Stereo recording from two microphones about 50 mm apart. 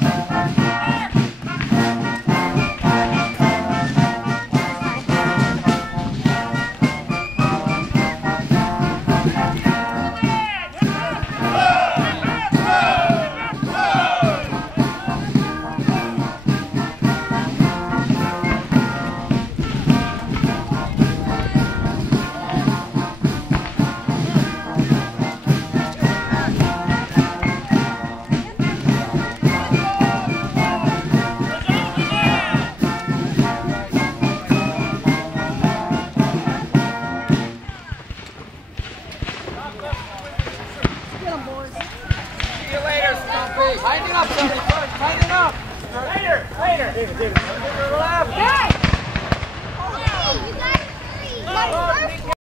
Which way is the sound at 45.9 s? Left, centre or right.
Right.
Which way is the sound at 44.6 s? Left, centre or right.
Centre.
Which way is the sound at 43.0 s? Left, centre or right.
Right.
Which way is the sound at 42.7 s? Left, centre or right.
Right.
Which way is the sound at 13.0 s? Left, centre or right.
Right.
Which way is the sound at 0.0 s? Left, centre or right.
Right.